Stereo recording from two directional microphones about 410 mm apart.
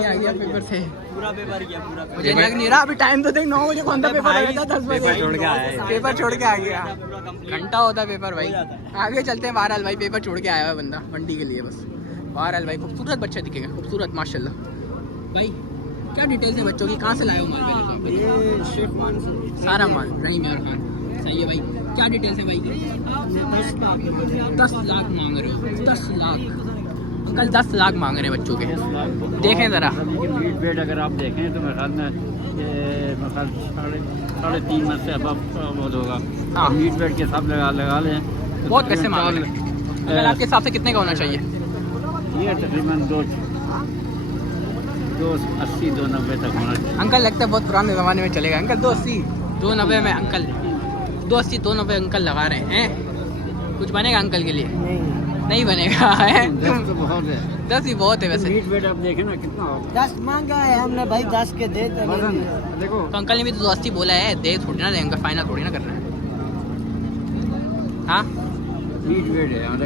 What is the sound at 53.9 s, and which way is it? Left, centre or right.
Speech, centre.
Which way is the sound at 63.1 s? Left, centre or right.
Centre.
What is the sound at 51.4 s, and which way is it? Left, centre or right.
Speech, centre.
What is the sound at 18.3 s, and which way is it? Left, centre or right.
Speech, left.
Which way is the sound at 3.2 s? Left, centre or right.
Centre.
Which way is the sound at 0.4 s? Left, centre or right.
Left.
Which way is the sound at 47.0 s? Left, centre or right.
Centre.